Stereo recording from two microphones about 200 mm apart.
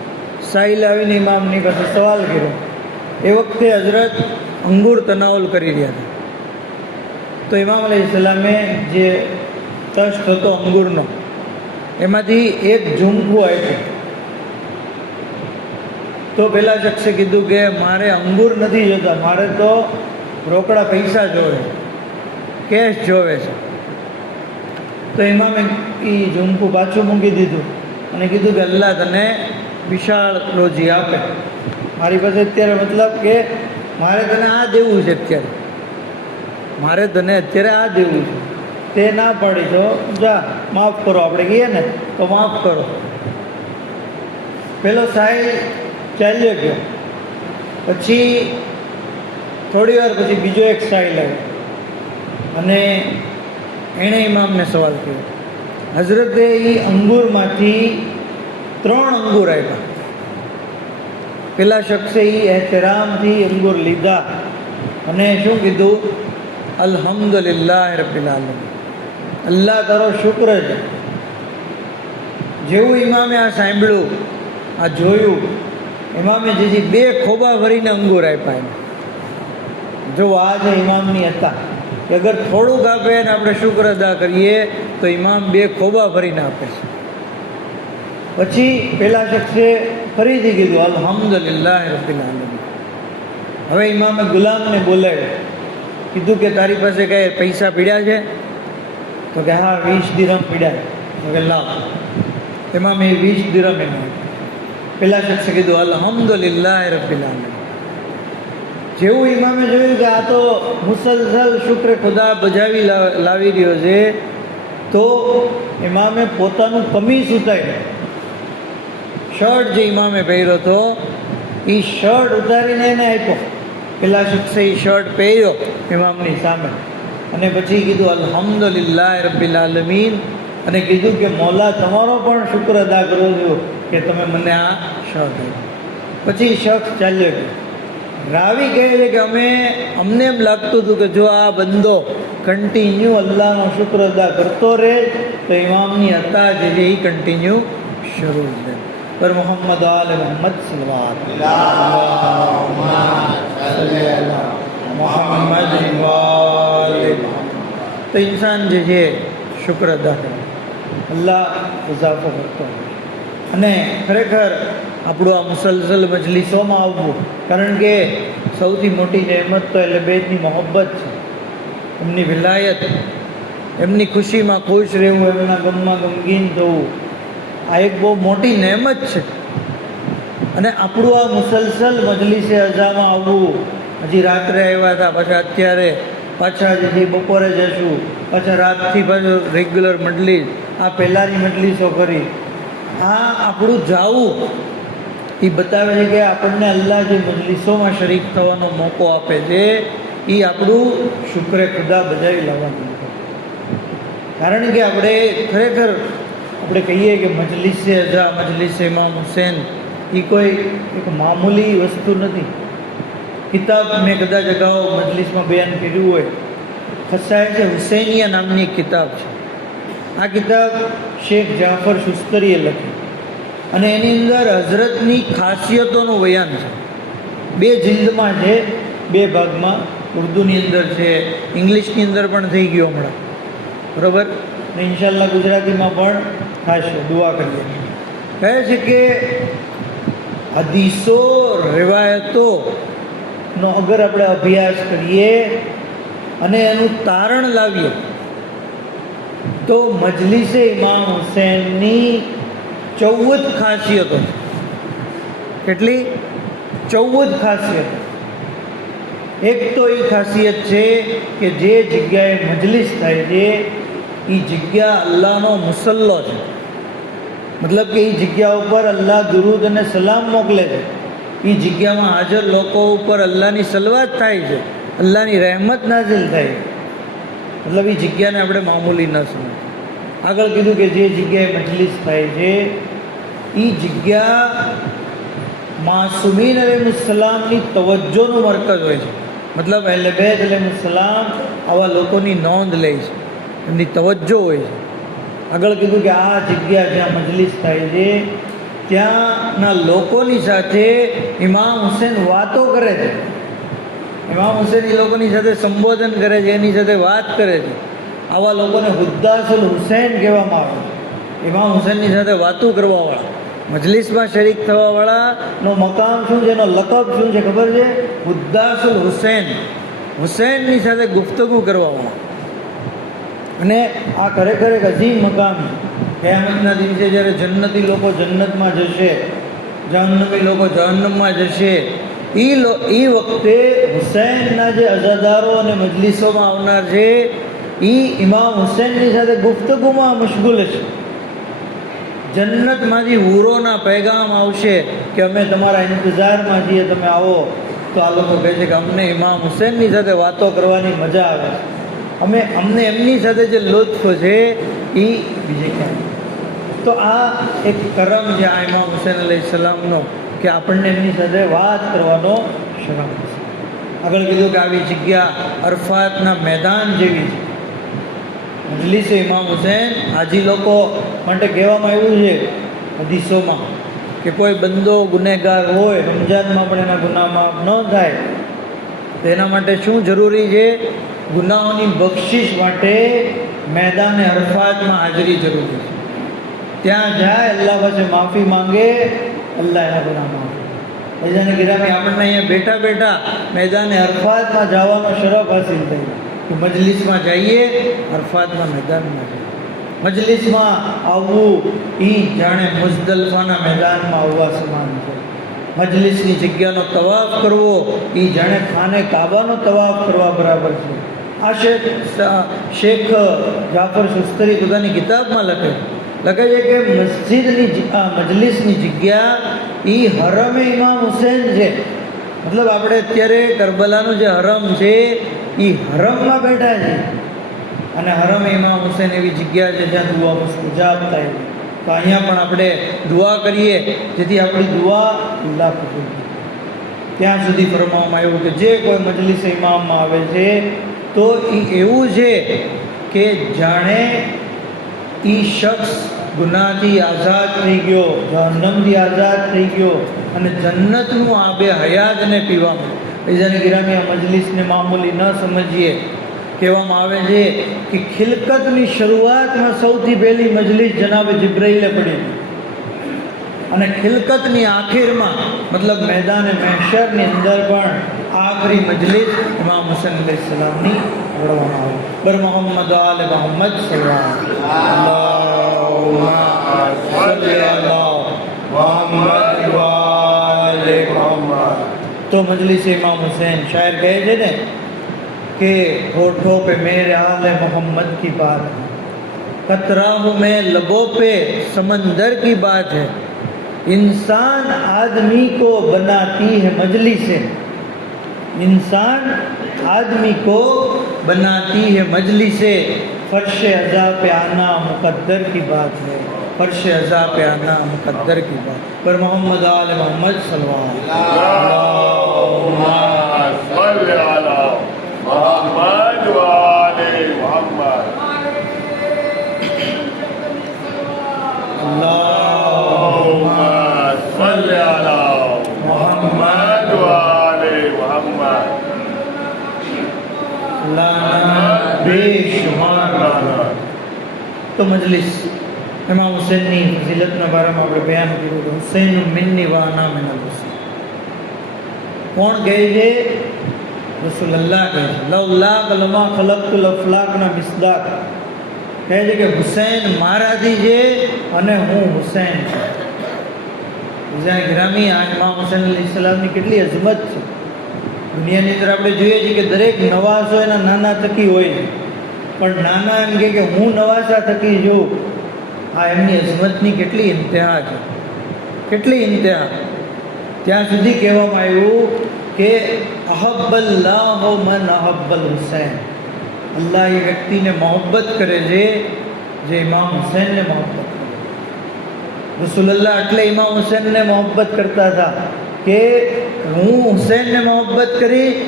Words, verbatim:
સાહિલ આવીને ઇમામની પાસે સવાલ કર્યો. એ વખતે હજરત અંગૂર તનાવલ કરી રહ્યા હતા. તો ઇમામ અલૈહિસ્સલામે જે તસ્ત હતો અંગૂરનો એમાંથી એક ઝુમકું આપ્યું. તો પેલા શખ્સે કીધું કે મારે અંગૂર નથી જોતા, મારે તો રોકડા પૈસા જોવે, કેશ જોવે છે. તો ઇમામે એ ઝુમકું પાછું મૂકી દીધું અને કીધું કે અલ્લાહ તને વિશાળ રોજી આપે. મારી પાસે અત્યારે મતલબ કે મારે તને આ દેવું છે, અત્યારે મારે તને અત્યારે આ દેવું છે. તે ના પાડી તો જા માફ કરો, આપણે કહીએ ને તો માફ કરો. પેલો સાહિલ ચાલ્યો ગયો. પછી થોડી વાર પછી બીજો એક સાહિલ આવ્યો અને એણે ઇમામને સવાલ કર્યો. હઝરતે એ અંગૂરમાંથી ત્રણ અંગૂર આપ્યા. પેલા શખ્સે એ એહતરામથી અંગૂર લીધા અને શું કીધું? અલ્હમ્દુલિલ્લાહ રબ્બિલ આલમીન, અલ્લાહ તારો શુક્ર છે. જેવું ઇમામે આ સાંભળ્યું, આ જોયું, ઇમામે જેથી બે ખોબા ભરીને અંગૂર આપ્યા. જો આ જે ઇમામની હતા કે અગર થોડુંક આપે ને આપણે શુક્ર અદા કરીએ તો ઇમામ બે ખોબા ભરીને આપે છે. પછી પેલા શખ્સે ફરીથી કીધું અલ્હમ્દુલિલ્લાહ રબ્બિલ આલમીન. હવે ઇમામે ગુલામને બોલાવ્યો, કીધું કે તારી પાસે કાંઈ પૈસા પીડ્યા છે? તો કે હા, વીસ દિરહમ પીડ્યા. તો કે લાવ. ઇમામે વીસ દિરહમ એમાં. પેલા શખ્સે કીધું અલ્હમ્દુલિલ્લાહ રબ્બિલ આલમીન. જેવું ઇમામે જોયું કે આ તો મુસલસલ શુક્ર ખુદા બજાવી લાવી રહ્યો છે, તો ઇમામે પોતાનું કમીઝ ઉતાર્યું. શર્ટ જે ઇમામે પહેર્યો હતો એ શર્ટ ઉતારીને એને આપ્યો. પેલા શખ્સે એ શર્ટ પહેર્યો ઇમામની સામે અને પછી કીધું અલ્હમ્દુલિલ્લાહ રબ્બિલ આલમીન અને કીધું કે મોલા તમારો પણ શુક્ર અદા કરો છો કે તમે મને આ શર્ટ આપ્યો. પછી શખ્સ ચાલ્યો ગયો. રાવી કહે છે કે અમે અમને એમ લાગતું હતું કે જો આ બંદો કન્ટિન્યુ અલ્લાહનો શુક્ર અદા કરતો રહે તો ઇમામની હતા જે છે એ કન્ટિન્યુ શરૂ છે. પર મોહમ્મદ આલ મોહમ્મદ સલ્લલ્લાહુ અલૈહિ તો ઇન્સાન જે છે શુક્ર અદા કરે, અલ્લાહ ઇજાફો કરતો હોય. અને ખરેખર આપણું આ મુસલસલ મજલિસોમાં આવવું, કારણ કે સૌથી મોટી નહેમત તો અહલે બેતની મોહબ્બત છે, એમની વિલાયત, એમની ખુશીમાં ખુશ રહેવું, એમના ગમમાં ગમગીન થવું, આ એક બહુ મોટી નહેમત છે. અને આપણું આ મુસલસલ મજલિસે અઝામાં આવવું, હજી રાત્રે આવ્યા હતા, પાછા અત્યારે પાછા જેથી બપોરે જશું, પાછા રાતથી પાછું રેગ્યુલર મજલિસ, આ પહેલાંની મજલિસો કરી, આ આપણું જાવું એ બતાવે છે કે આપણને અલ્લાહ જે મજલિસોમાં શરીક થવાનો મોકો આપે છે એ આપણું શુક્રે ખુદા બજાવી લાવવાનું. કારણ કે આપણે ખરેખર આપણે કહીએ કે મજલિસે અઝા, મજલિસે ઇમામ હુસૈન એ કોઈ એક મામૂલી વસ્તુ નથી. કિતાબ મેં કદાચ અગાઉ મજલિસમાં બયાન કર્યું હોય, ખસાય છે હુસૈનિયા નામની એક કિતાબ છે. આ કિતાબ શેખ જાફર શુસ્તરીએ લખી અને એની અંદર હઝરતની ખાસિયતોનું બયાન છે. બે જિલ્દમાં છે, બે ભાગમાં, ઉર્દુની અંદર છે, ઇંગ્લિશની અંદર પણ થઈ ગયો હમણાં, બરાબર, અને ઇન્શાલ્લાહ ગુજરાતીમાં પણ થશે. દુઆ કરીએ. કહે છે કે હદીસો રિવાયતોનો અગર આપણે અભ્યાસ કરીએ અને એનું તારણ લાવીએ તો મજલિસે ઇમામ હુસૈનની ચૌદ ખાસિયતો છે. કેટલી? ચૌદ ખાસિયતો. એક તો એ ખાસિયત છે કે જે જગ્યાએ મજલિસ થાય છે એ જગ્યા અલ્લાહનો મુસલ્લો છે. મતલબ કે એ જગ્યા ઉપર અલ્લાહ દુરૂદ અને સલામ મોકલે છે. એ જગ્યામાં હાજર લોકો ઉપર અલ્લાહની સલવાત થાય છે, અલ્લાહની રહેમત નાઝિલ થાય છે. મતલબ એ જગ્યાને આપણે મામૂલી ન સમજીએ. આગળ કીધું કે જે જગ્યાએ મજલિસ થાય છે એ જગ્યા માસુમીન અલૈહિસ્સલામની તવજ્જોનું મરકઝ હોય છે. મતલબ અહલે બેત અલૈહિસ્સલામ આવા લોકોની નોંધ લે છે, એમની તવજ્જો હોય છે. આગળ કીધું કે આ જગ્યા જ્યાં મજલિસ થાય છે ત્યાંના લોકોની સાથે ઇમામ હુસેન વાતો કરે છે. ઇમામ હુસેન એ લોકોની સાથે સંબોધન કરે છે, એની સાથે વાત કરે છે. આવા લોકોને હુદ્દાસુલ હુસૈન કહેવામાં આવે છે. ઇમામ હુસેનની સાથે વાતો કરવાવાળા, મજલિસમાં શરીક થવાવાળાનો મકામ શું છે, એનો લકબ શું છે ખબર છે? હુદ્દાસુલ હુસૈન. હુસૈનની સાથે ગુફ્તગુ કરવાવાળા. અને આ ખરેખર એક અઝીમ મકામ છે. કયામતના દિવસે જ્યારે જન્નતી લોકો જન્નતમાં જશે, જહન્નમી લોકો જહન્નમમાં જશે, એ લો એ વખતે હુસૈનના જે અઝાદારો અને મજલિસોમાં આવનાર છે એ ઇમામ હુસૈનની સાથે ગુફ્તગુમાં મશગુલ છે. જન્નતમાંથી હૂરોના પૈગામ આવશે કે અમે તમારા ઇંતજારમાં છીએ, તમે આવો. તો આ લોકો કહે છે કે અમને ઇમામ હુસૈનની સાથે વાતો કરવાની મજા આવે છે. અમે અમને એમની સાથે જે લુત્ફ છે એ બીજે ક્યાં. તો આ એક કરમ છે આ ઇમામ હુસૈન અલૈહિસ્સલામનો કે આપણને એમની સાથે વાત કરવાનો શરમ છે. આગળ કીધું કે આવી જગ્યા અરફાતના મેદાન જેવી છે. મજલિસ ઇમામ હુસૈન હાજી લોકો માટે કહેવામાં આવ્યું છે હદીસોમાં કે કોઈ બંદો ગુનેગાર હોય, રમજાનમાં પણ એના ગુનાહ માફ ન થાય, તો એના માટે શું જરૂરી છે? ગુનાહોની બક્ષિશ માટે મેદાને અરફાતમાં હાજરી જરૂરી છે. ત્યાં જાય, અલ્લાહ પાસે માફી માંગે, અલ્લાહ એના ગુનાહ માફ કરે. બીજાને ગિરામી આપણને અહીંયા બેઠા બેઠા મેદાને અરફાતમાં જવાનો શરફ હાસિલ થઈ. મજલિસમાં જઈએ, અરફાતમાં મેદાનમાં જઈએ. મજલિસમાં આવવું એ જાણે મુઝદલફાના મેદાનમાં આવવા સમાન છે. મજલિસની જગ્યાનો તવાફ કરવો એ જાણે ખાને કાબાનો તવાફ કરવા બરાબર છે. આ શેખ શેખ જાફર સુસ્તરી પોતાની કિતાબમાં લખે લખે છે કે મસ્જિદની મજલિસની જગ્યા એ હરમે ઇમામ હુસૈન છે. મતલબ આપણે અત્યારે કરબલાનું જે હરમ છે એ હરમમાં બેઠા છે, અને હરમ ઇમામ હુસૈન એવી જગ્યા છે જ્યાં દુઆ મુસ્તજાબ થાય. તો અહીંયા પણ આપણે દુઆ કરીએ જેથી આપણી દુઆ અલ્લાહ કબૂલ કરે. ત્યાં સુધી ફરમાવવામાં આવ્યું કે જે કોઈ મજલિસ ઇમામમાં આવે છે તો એ એવું છે કે જાણે એ શખ્સ ગુનાહથી આઝાદ થઈ ગયો, જહન્નમથી આઝાદ થઈ ગયો અને જન્નતનું આબે હયાતને પીવા મળે. બીજાને ગિરામી આ મજલિસને મામૂલી ન સમજીએ. કહેવામાં આવે છે કે ખિલકતની શરૂઆતમાં સૌથી પહેલી મજલિસ જનાબે જિબ્રાઈલે પડી, અને ખિલકતની આખિરમાં મતલબ મેદાને મહેશરની અંદર પણ આખરી મજલિસ ઇમામ હુસૈન અલૈહિસ્સલામની પઢવામાં આવે. બર મોહમ્મદ આલે મોહમ્મદ અલ્લાહુમ્મા સલ્લી અલા મુહમ્મદ વ આલે મુહમ્મદ. તો મજલિસ ઇમામ હુસૈન શાયર કહે છે ને कि होठों पे मेरे आले मोहम्मद की बात है, कतराओं में लबों पे समंदर की बात है, इंसान आदमी को बनाती है मजलिस है, इंसान आदमी को बनाती है मजलिस है, फर्श अज़ा पे आना मुक़द्दर की बात है, फर्श अज़ा पे आना मुक़द्दर की बात. पर मोहम्मद आले मोहम्मद सल्लल्लाहु अलैहि वसल्लम मोहम्मद वाले मोहम्मद अल्लाहुम्मा सल्ली अला मोहम्मद वाले मोहम्मद. लानत बेशुमार लानत. तो मजलिस इमाम हुसैनની ફઝીલતના બારામાં આપણે બયાન કર્યું કે હુસૈન મિન્ની વ અના મિનલ હુસૈન. કોણ કહે છે? રસૂલુલ્લાહ કહે છે. લવલાક લમા ખલકતુલ અફલાકના મિસ્દાક કહે છે કે હુસૈન મારાથી છે અને હું હુસૈન છું. બીજા ગ્રામી આ ઇમામ હુસૈન અલૈહિસ્સલામની કેટલી અઝમત છે. દુનિયાની અંદર આપણે જોઈએ છીએ કે દરેક નવાસો એના નાના થકી હોય છે, પણ નાના એમ કહે કે હું નવાસા થકી છું. આ એમની અઝમતની કેટલી ઇન્તહા છે, કેટલી ઇન્તહા. ત્યાં સુધી કહેવામાં આવ્યું કે અહબ્બલ્લાહુ મન અહબ્બલ હુસૈન. અલ્લાહ એ વ્યક્તિને મોહબ્બત કરે છે જે ઇમામ હુસૈનને મોહબ્બત કરે. રસૂલુલ્લાહ એટલે ઇમામ હુસૈનને મોહબ્બત કરતા હતા કે હું હુસૈનને મોહબ્બત કરી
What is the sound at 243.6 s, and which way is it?
A man's voice, 40° right (ahead or behind).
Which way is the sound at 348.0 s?
40° right (ahead or behind).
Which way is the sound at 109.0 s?
50° right (ahead or behind).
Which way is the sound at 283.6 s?
35° right (ahead or behind).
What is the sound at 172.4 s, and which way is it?
A man's voice, 45° right (ahead or behind).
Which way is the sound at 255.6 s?
55° right (ahead or behind).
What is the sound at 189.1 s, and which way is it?
A man's voice, 60° right (ahead or behind).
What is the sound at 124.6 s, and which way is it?
A man's voice, 50° right (ahead or behind).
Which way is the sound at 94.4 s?
40° right (ahead or behind).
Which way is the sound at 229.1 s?
35° right (ahead or behind).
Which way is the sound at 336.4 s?
55° right (ahead or behind).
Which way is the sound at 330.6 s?
50° right (ahead or behind).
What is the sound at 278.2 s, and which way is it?
Speech, 50° right (ahead or behind).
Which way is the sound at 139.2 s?
50° right (ahead or behind).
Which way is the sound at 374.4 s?
50° right (ahead or behind).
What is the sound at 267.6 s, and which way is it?
A man's voice, 45° right (ahead or behind).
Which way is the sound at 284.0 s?
45° right (ahead or behind).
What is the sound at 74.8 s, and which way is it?
A man's voice, 40° right (ahead or behind).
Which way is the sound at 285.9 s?
45° right (ahead or behind).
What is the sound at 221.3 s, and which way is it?
A man's voice, 40° right (ahead or behind).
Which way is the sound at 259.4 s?
45° right (ahead or behind).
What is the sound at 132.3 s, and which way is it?
A man's voice, 45° right (ahead or behind).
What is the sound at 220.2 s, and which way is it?
Speech, 50° right (ahead or behind).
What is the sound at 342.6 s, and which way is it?
A man's voice, 55° right (ahead or behind).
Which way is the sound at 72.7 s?
40° right (ahead or behind).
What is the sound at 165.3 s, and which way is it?
A man's voice, 50° right (ahead or behind).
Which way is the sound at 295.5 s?
45° right (ahead or behind).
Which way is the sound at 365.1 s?
55° right (ahead or behind).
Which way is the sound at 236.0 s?
40° right (ahead or behind).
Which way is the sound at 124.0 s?
35° right (ahead or behind).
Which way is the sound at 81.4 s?
35° right (ahead or behind).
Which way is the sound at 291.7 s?
45° right (ahead or behind).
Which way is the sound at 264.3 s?
40° right (ahead or behind).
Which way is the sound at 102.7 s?
50° right (ahead or behind).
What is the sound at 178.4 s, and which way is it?
A man's voice, 50° right (ahead or behind).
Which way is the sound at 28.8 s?
50° right (ahead or behind).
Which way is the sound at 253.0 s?
35° right (ahead or behind).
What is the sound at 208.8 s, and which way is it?
A man's voice, 50° right (ahead or behind).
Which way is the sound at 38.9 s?
40° right (ahead or behind).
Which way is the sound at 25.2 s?
45° right (ahead or behind).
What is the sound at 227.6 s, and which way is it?
A man's voice, 55° right (ahead or behind).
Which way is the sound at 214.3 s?
50° right (ahead or behind).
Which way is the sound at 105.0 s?
40° right (ahead or behind).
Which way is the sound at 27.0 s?
40° right (ahead or behind).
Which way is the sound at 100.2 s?
35° right (ahead or behind).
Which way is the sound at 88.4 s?
40° right (ahead or behind).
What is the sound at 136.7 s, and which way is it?
A man's voice, 35° right (ahead or behind).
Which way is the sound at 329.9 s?
40° right (ahead or behind).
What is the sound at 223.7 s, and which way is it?
Speech, 40° right (ahead or behind).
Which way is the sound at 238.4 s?
50° right (ahead or behind).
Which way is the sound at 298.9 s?
35° right (ahead or behind).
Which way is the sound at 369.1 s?
40° right (ahead or behind).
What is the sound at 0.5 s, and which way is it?
A man's voice, 50° right (ahead or behind).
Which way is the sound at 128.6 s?
55° right (ahead or behind).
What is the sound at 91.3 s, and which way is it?
A man's voice, 55° right (ahead or behind).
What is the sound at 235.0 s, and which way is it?
A man's voice, 40° right (ahead or behind).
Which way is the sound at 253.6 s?
55° right (ahead or behind).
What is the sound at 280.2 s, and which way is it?
Speech, 55° right (ahead or behind).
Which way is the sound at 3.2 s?
40° right (ahead or behind).